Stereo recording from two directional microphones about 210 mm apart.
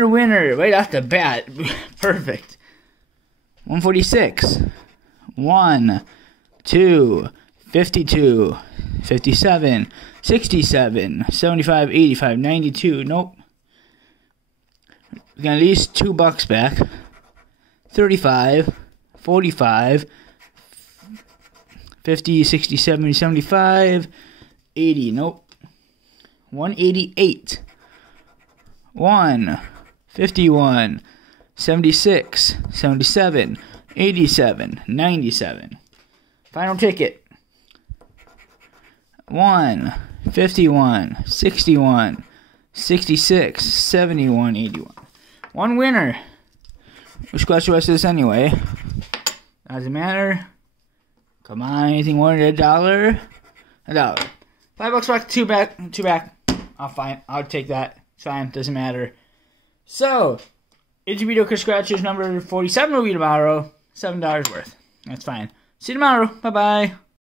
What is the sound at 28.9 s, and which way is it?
Speech, 45° right (ahead or behind).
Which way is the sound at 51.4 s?
25° right (ahead or behind).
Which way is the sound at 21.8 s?
45° right (ahead or behind).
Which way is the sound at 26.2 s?
20° right (ahead or behind).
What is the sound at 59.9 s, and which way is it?
Speech, 25° left (ahead or behind).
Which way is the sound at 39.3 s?
45° right (ahead or behind).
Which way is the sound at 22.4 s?
40° right (ahead or behind).